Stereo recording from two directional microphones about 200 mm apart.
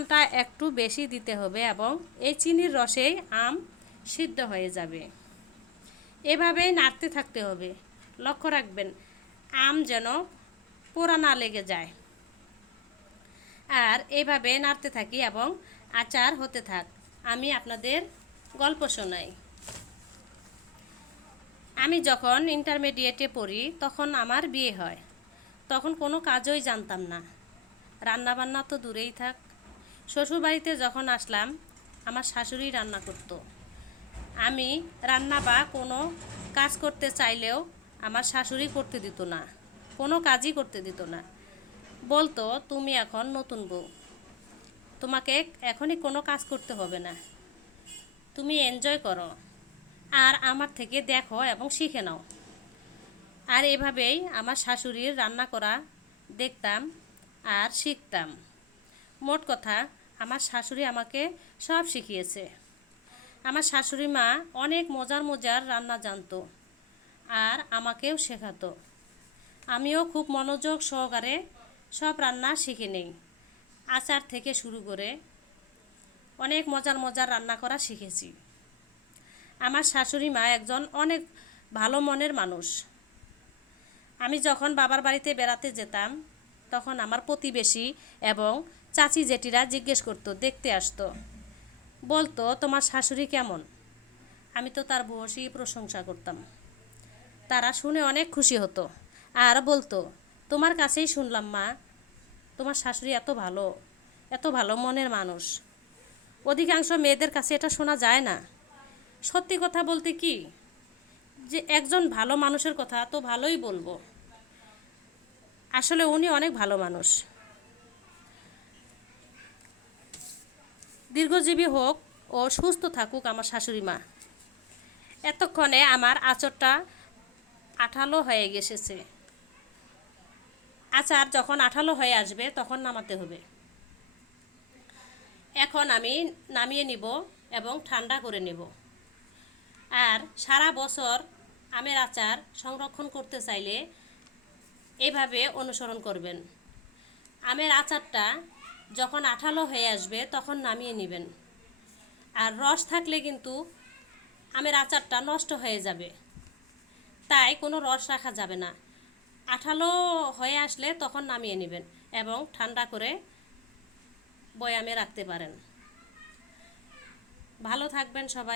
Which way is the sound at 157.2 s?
30° left (ahead or behind).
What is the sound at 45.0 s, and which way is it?
A woman's voice, 45° left (ahead or behind).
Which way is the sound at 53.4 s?
45° left (ahead or behind).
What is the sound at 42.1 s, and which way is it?
A woman's voice, 40° left (ahead or behind).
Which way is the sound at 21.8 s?
45° left (ahead or behind).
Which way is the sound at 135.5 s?
35° left (ahead or behind).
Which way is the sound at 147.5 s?
25° left (ahead or behind).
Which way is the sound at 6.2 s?
45° left (ahead or behind).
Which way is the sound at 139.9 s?
35° left (ahead or behind).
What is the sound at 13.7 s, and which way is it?
A woman's voice, 45° left (ahead or behind).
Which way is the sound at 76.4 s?
40° left (ahead or behind).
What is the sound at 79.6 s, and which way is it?
A woman's voice, 40° left (ahead or behind).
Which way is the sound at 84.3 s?
40° left (ahead or behind).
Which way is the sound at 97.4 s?
45° left (ahead or behind).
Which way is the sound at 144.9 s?
35° left (ahead or behind).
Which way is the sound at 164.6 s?
30° left (ahead or behind).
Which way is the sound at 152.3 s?
30° left (ahead or behind).